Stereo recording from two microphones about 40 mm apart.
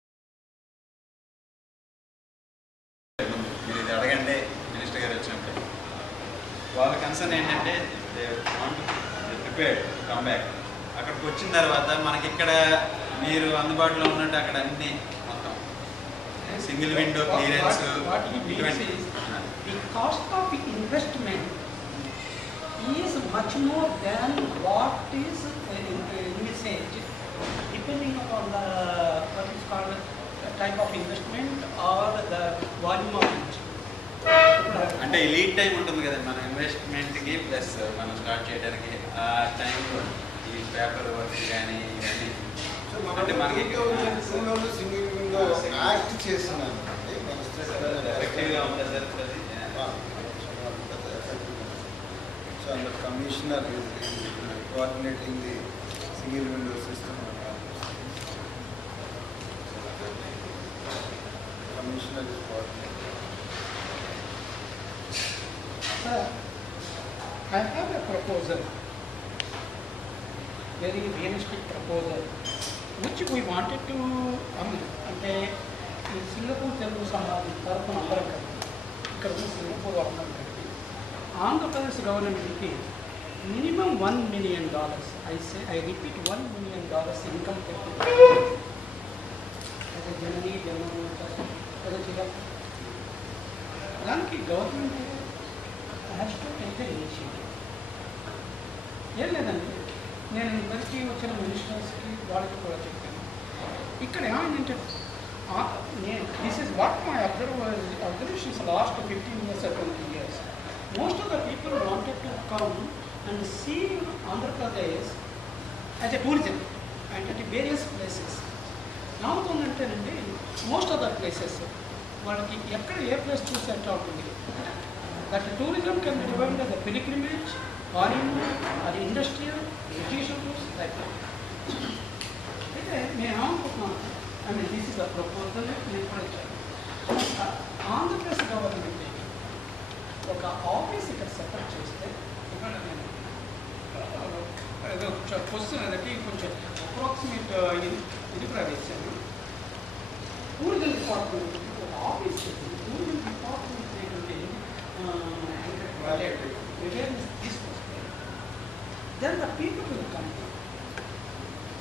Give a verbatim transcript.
మీరు ఇది అడగండి మినిస్టర్ గారు వచ్చినప్పుడు. వాళ్ళ కన్సర్న్ ఏంటంటే they want prepared to come back. అక్కడికి వచ్చిన తర్వాత మనకి ఇక్కడ మీరు అందుబాటులో ఉన్నట్టు అక్కడ అన్ని మొత్తం సింగిల్ విండో క్లియరెన్స్ ఇటువంటి. The cost of investment is much more than what is envisaged, depending upon the what is called the type of investment or the volume of investment. అంటే లీడ్ టైం ఉంటుంది కదా మన ఇన్వెస్ట్మెంట్కి plus మనం start చేయడానికి ఆ టైంలో ఈ పేపర్ వర్క్ కానీ ఇవన్నీ అంటే మనకి సింగిల్ విండో యాక్ట్ చేస్తున్నాను ఎఫెక్టివ్గా ఉంటుంది sir. So and commissioner coordinating the single window system commissioner is coordinating. Sir, I have a proposal, very realistic proposal, which we wanted to, I mean, అంటే ఈ Singapore Telugu సమాజం తరఫున అందరం కలిపి ఇక్కడ సింగపూర్ అందరం కలిపి ఆంధ్రప్రదేశ్ గవర్నమెంట్కి minimum one million dollars I say I repeat one million dollars income పెట్టి అదే జనని జన్మ అదే చేయాలి. దానికి government has to take the initiative. ఏం లేదండి నేను ఇద్దరికి వచ్చిన మినిస్టర్స్కి వాళ్ళకి కూడా చెప్పాను. ఇక్కడ ఏమైందంటే నేను this is what my observe observations last fifteen years or twenty years. Most of the people wanted to come and see Andhra Pradesh as a tourism and at various places. ఏమవుతుందంటేనండి most of the places వాళ్ళకి ఎక్కడ ఏ place చూసి ఎట్లా ఉంటుంది that the tourism can be divided as a pilgrimage, honeymoon, or industrial, education tours, like that. Okay, I mean, this is a proposal. Andhra government ఒక office ఇక్కడ setup చేస్తే question అదకి కొంచెం approximate ఇది కూడా వేసాను. టూరిజం డిపార్ట్మెంట్ ఒక office చేసింది. Tourism department awareness తీసుకొస్తే then the people will come.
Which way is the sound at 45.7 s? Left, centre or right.
Centre.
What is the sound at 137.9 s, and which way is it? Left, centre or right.
Speech, centre.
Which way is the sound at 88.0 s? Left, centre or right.
Centre.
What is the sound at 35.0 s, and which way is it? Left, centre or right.
Speech, centre.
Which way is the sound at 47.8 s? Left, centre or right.
Centre.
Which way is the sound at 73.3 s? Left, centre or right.
Centre.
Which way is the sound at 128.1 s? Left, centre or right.
Centre.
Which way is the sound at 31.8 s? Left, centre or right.
Centre.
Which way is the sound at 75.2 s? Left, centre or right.
Centre.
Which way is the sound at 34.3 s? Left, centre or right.
Left.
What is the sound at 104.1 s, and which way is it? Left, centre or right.
A woman's voice, centre.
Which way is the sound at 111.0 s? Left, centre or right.
Centre.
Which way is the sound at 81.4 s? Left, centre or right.
Centre.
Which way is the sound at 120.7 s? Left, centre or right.
Centre.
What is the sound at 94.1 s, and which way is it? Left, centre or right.
Speech, centre.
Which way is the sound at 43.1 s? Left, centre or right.
Centre.